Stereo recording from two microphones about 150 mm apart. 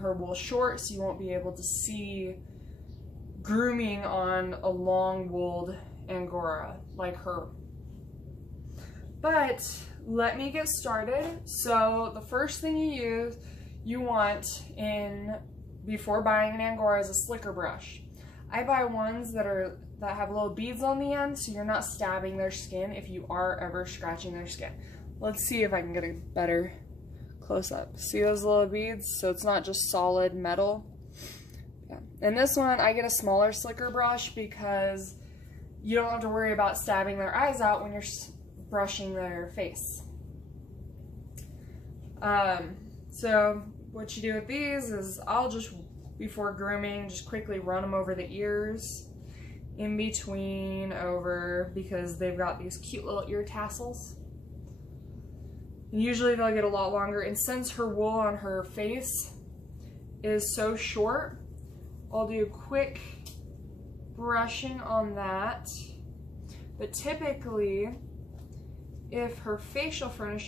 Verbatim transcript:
her wool short, so you won't be able to see grooming on a long-wooled Angora like her. But let me get started. So the first thing you use, you want in before buying an Angora is a slicker brush. I buy ones that are that have little beads on the end, so you're not stabbing their skin if you are ever scratching their skin. Let's see if I can get a better close-up. See those little beads? So it's not just solid metal. Yeah. And this one, I get a smaller slicker brush because you don't have to worry about stabbing their eyes out when you're brushing their face. Um, so what you do with these is I'll just, before grooming, just quickly run them over the ears, in between, over, because they've got these cute little ear tassels. Usually they'll get a lot longer, and since her wool on her face is so short, I'll do quick brushing on that. But typically, if her facial furnishing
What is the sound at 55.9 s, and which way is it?
A woman's voice, centre (ahead or behind).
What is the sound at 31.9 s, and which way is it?
A woman's voice, 20° left (ahead or behind).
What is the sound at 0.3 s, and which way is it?
A woman's voice, 5° left (ahead or behind).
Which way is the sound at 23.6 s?
5° left (ahead or behind).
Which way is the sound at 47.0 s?
5° left (ahead or behind).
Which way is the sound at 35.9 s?
10° left (ahead or behind).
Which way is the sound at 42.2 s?
5° left (ahead or behind).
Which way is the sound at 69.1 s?
Centre (ahead or behind).